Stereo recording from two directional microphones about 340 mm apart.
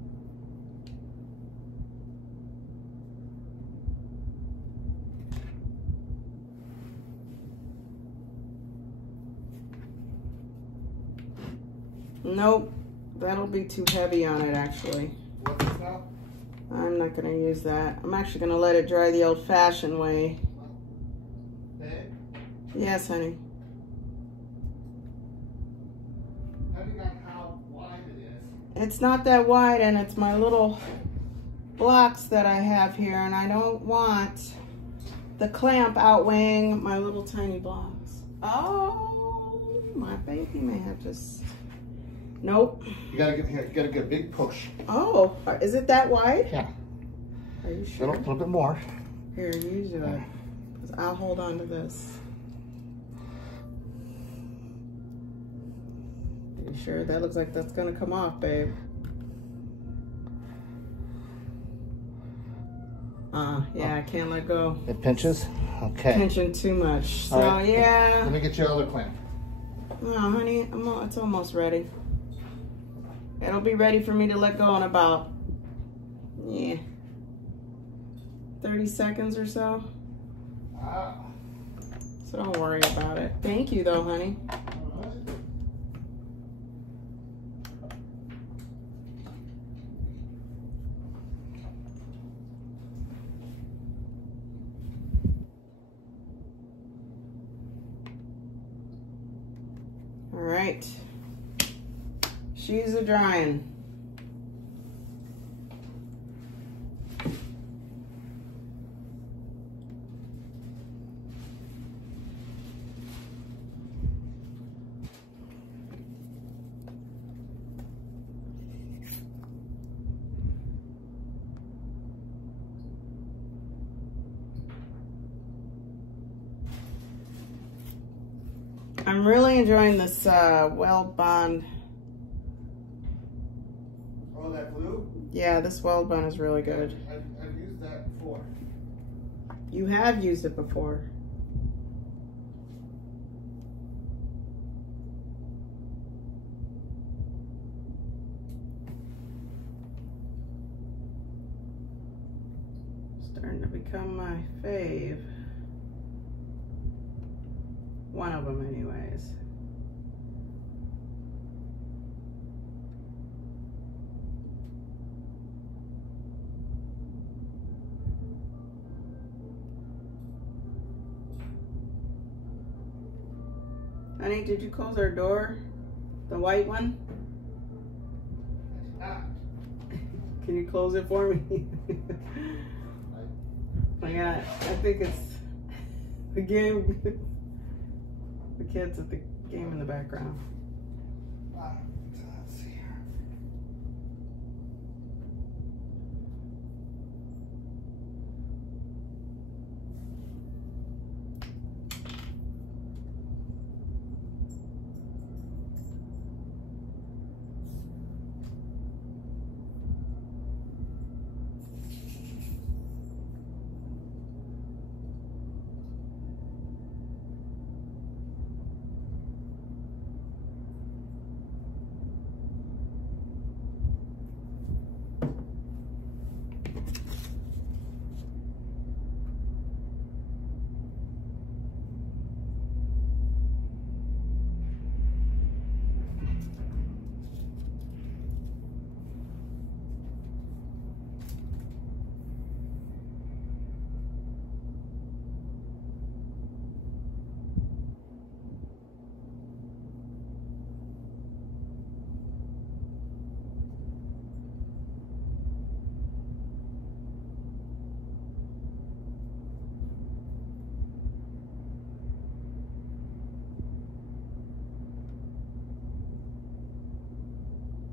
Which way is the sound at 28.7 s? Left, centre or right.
Centre.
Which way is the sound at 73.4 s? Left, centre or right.
Centre.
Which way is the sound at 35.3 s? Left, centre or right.
Centre.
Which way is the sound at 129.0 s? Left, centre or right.
Left.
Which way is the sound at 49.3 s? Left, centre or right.
Centre.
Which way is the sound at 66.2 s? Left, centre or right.
Centre.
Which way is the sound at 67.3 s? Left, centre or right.
Centre.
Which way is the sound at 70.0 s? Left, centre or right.
Centre.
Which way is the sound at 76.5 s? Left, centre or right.
Centre.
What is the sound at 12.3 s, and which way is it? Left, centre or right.
Speech, centre.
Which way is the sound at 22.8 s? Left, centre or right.
Centre.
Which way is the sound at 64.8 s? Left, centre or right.
Centre.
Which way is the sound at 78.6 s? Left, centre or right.
Centre.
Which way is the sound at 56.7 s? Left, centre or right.
Left.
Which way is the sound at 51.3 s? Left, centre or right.
Centre.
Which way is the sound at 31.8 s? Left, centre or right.
Centre.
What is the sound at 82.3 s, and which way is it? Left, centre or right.
A man's voice, centre.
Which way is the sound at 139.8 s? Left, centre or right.
Left.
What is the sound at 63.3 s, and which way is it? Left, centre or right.
Speech, centre.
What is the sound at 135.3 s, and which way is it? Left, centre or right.
Speech, left.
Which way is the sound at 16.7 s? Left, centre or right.
Centre.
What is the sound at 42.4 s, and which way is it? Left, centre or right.
A woman's voice, centre.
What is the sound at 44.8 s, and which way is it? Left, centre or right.
A woman's voice, centre.